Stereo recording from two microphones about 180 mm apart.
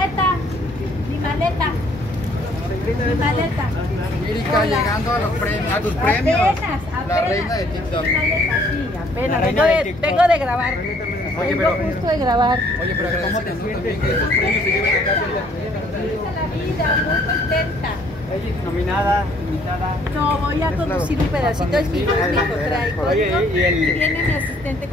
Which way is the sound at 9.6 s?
5° right (ahead or behind).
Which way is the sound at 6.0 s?
5° left (ahead or behind).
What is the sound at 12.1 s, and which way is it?
A woman's voice, 20° right (ahead or behind).